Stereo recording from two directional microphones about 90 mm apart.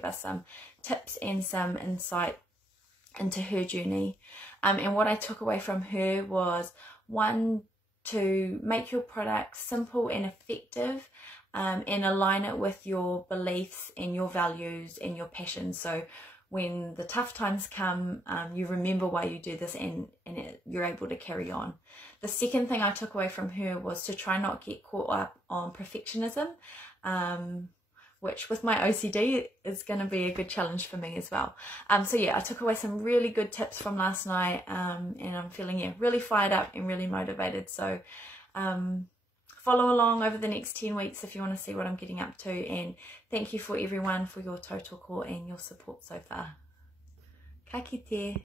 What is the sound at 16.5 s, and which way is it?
Speech, 25° left (ahead or behind).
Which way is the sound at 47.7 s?
20° left (ahead or behind).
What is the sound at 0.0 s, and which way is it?
Speech, 20° left (ahead or behind).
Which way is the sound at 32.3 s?
20° left (ahead or behind).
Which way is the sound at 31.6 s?
20° left (ahead or behind).